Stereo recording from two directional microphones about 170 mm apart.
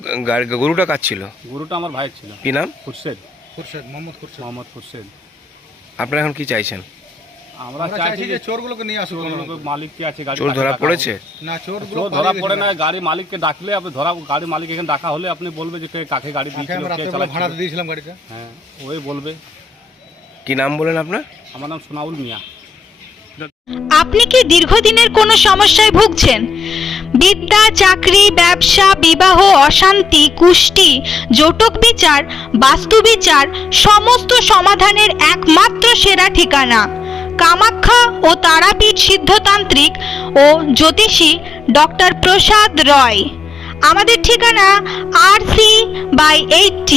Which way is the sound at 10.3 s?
10° right (ahead or behind).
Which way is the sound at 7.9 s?
40° right (ahead or behind).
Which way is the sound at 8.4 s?
75° right (ahead or behind).